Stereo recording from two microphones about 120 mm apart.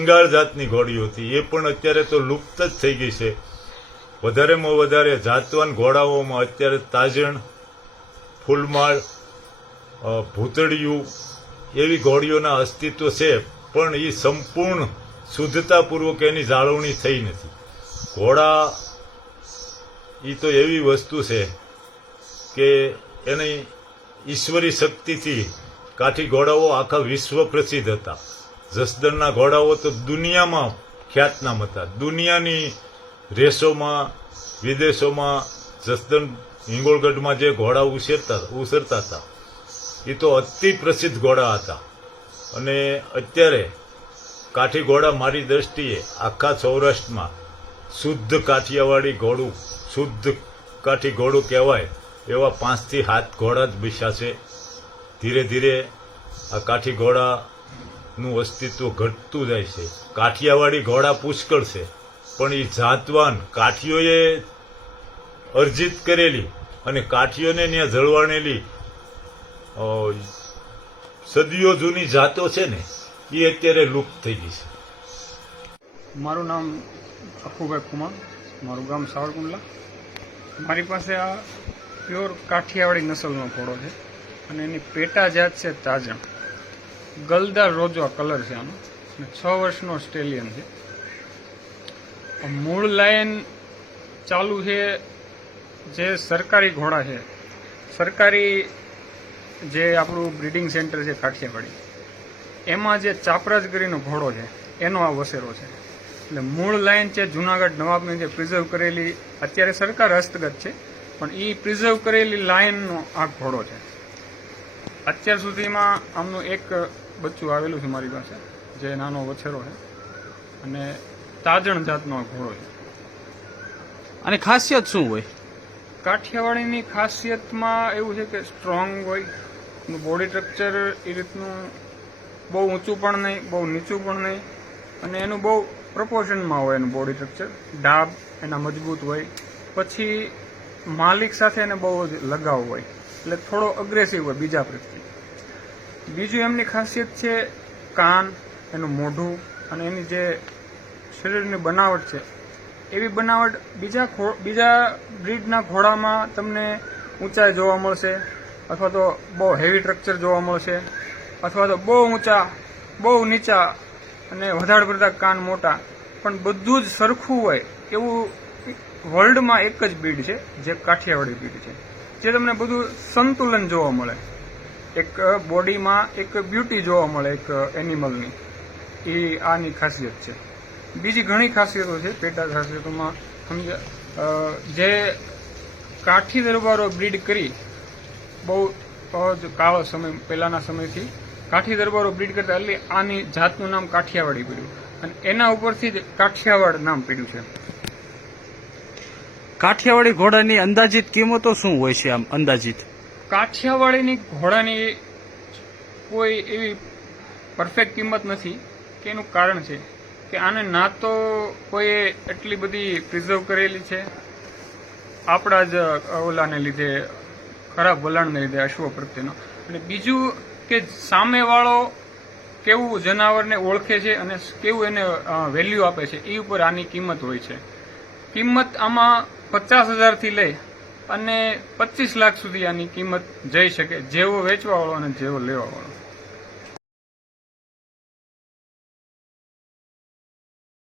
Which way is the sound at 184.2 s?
20° left (ahead or behind).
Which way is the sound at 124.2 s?
Centre (ahead or behind).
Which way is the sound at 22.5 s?
Centre (ahead or behind).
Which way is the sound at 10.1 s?
Centre (ahead or behind).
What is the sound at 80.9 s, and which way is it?
A man's voice, centre (ahead or behind).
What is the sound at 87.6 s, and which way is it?
Speech, 5° left (ahead or behind).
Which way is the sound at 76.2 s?
5° right (ahead or behind).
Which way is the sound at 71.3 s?
Centre (ahead or behind).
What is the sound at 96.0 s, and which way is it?
Speech, centre (ahead or behind).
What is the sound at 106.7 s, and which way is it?
A man's voice, 15° left (ahead or behind).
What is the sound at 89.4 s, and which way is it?
Speech, centre (ahead or behind).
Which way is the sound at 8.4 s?
Centre (ahead or behind).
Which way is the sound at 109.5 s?
20° left (ahead or behind).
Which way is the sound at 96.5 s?
20° left (ahead or behind).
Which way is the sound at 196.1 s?
20° left (ahead or behind).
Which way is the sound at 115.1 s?
10° left (ahead or behind).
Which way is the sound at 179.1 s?
25° left (ahead or behind).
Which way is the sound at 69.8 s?
Centre (ahead or behind).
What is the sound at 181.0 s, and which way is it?
A man's voice, 20° left (ahead or behind).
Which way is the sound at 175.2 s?
20° left (ahead or behind).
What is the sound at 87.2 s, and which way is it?
A man's voice, centre (ahead or behind).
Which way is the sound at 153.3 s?
25° left (ahead or behind).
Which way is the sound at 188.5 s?
20° left (ahead or behind).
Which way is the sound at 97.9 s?
10° left (ahead or behind).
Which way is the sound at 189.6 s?
5° left (ahead or behind).